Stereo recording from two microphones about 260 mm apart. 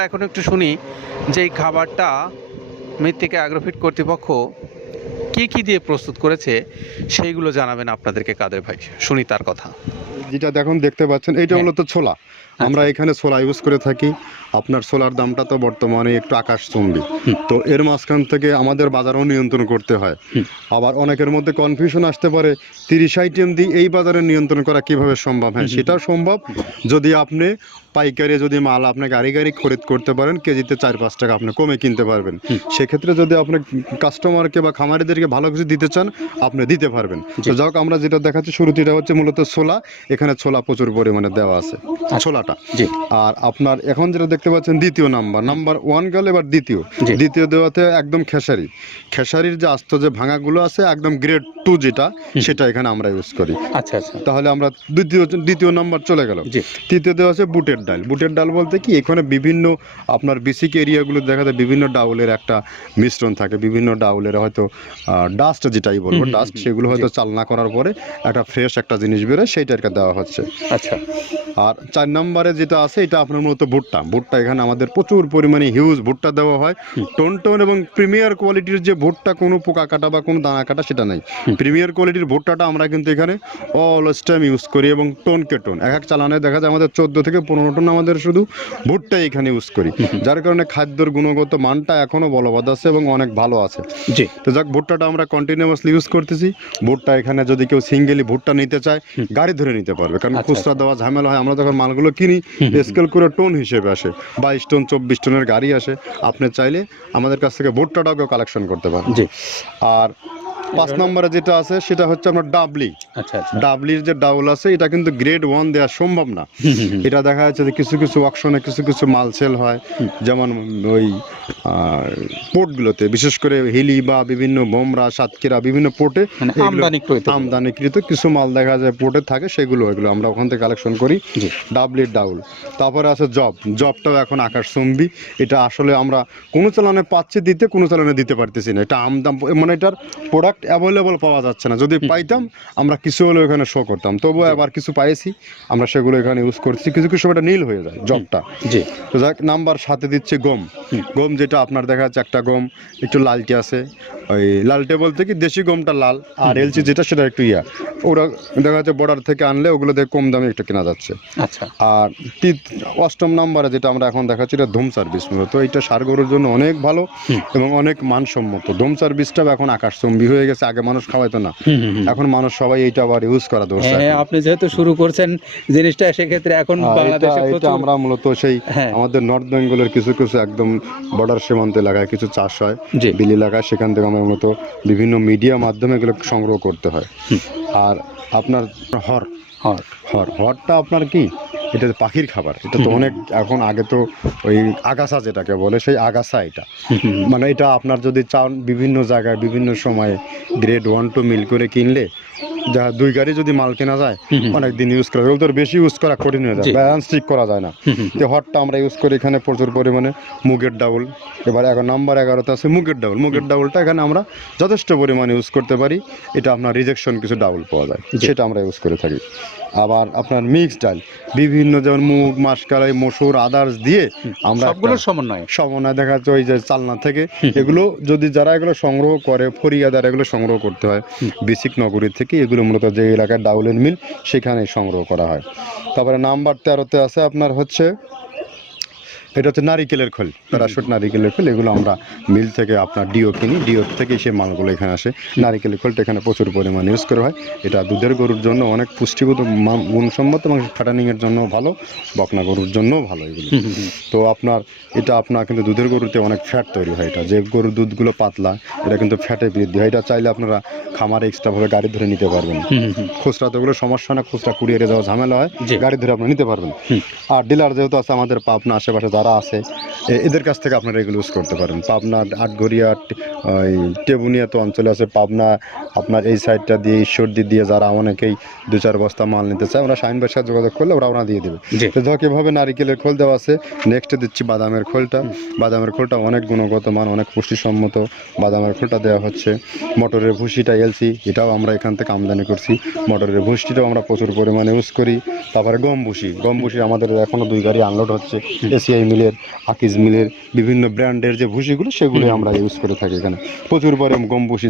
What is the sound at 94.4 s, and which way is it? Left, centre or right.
Speech, right.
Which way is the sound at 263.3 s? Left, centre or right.
Right.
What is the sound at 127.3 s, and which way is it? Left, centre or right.
Speech, right.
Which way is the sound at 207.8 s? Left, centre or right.
Centre.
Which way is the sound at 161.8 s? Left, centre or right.
Right.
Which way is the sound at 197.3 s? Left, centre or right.
Right.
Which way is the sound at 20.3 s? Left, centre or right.
Right.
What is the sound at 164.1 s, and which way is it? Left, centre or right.
Speech, right.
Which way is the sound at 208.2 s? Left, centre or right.
Right.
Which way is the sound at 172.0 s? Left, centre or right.
Right.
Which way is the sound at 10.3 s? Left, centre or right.
Right.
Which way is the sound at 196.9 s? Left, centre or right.
Centre.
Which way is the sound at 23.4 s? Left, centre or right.
Right.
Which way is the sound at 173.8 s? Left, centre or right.
Right.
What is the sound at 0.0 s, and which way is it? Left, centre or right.
Speech, right.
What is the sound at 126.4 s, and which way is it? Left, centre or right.
Speech, right.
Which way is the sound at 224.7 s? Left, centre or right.
Centre.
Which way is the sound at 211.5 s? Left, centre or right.
Right.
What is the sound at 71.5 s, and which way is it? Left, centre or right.
A man's voice, right.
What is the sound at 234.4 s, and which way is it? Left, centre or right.
Speech, right.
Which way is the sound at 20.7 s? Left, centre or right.
Right.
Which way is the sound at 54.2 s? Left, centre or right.
Right.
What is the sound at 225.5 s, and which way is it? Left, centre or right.
A man's voice, right.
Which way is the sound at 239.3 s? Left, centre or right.
Right.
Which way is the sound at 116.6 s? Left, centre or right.
Right.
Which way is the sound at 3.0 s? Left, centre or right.
Right.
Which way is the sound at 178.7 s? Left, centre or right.
Right.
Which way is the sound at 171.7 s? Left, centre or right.
Right.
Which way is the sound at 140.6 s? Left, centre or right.
Right.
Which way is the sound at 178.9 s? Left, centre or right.
Right.